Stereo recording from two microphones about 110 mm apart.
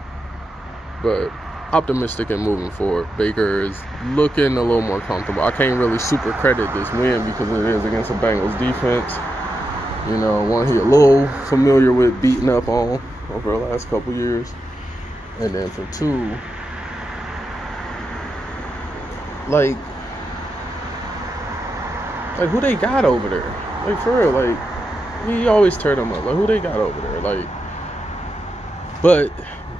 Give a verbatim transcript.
but optimistic and moving forward. Baker is looking a little more comfortable. I can't really super credit this win because it is against the Bengals defense. You know, one he a little familiar with beating up on over the last couple years. And then for two, like, like who they got over there? Like, for real, like, we always tear them up. Like, who they got over there? Like, but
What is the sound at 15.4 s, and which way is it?
Speech, 30° left (ahead or behind).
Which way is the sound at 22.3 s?
15° left (ahead or behind).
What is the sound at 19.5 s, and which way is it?
Speech, 20° left (ahead or behind).